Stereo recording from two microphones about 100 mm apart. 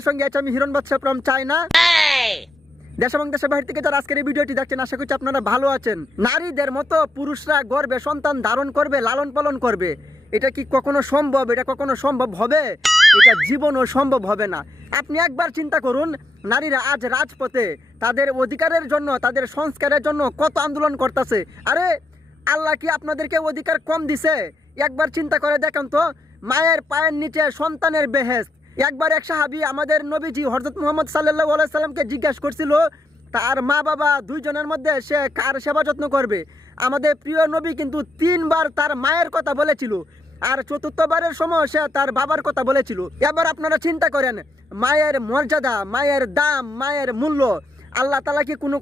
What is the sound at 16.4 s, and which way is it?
Speech, 30° right (ahead or behind).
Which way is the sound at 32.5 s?
30° right (ahead or behind).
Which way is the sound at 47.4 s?
25° right (ahead or behind).